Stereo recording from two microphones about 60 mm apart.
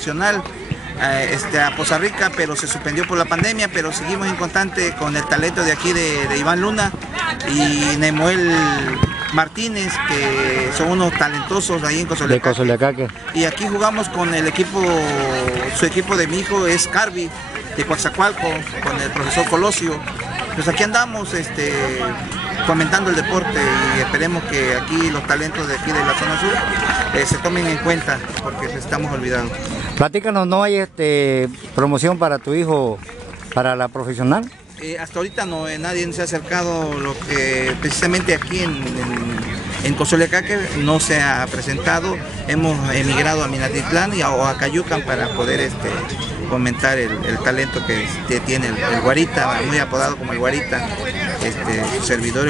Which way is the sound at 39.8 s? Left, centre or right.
Centre.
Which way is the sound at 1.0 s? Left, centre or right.
Centre.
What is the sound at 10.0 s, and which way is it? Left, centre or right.
Speech, centre.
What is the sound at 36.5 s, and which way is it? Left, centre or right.
Speech, centre.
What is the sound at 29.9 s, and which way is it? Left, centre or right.
Speech, right.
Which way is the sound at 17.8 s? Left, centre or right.
Centre.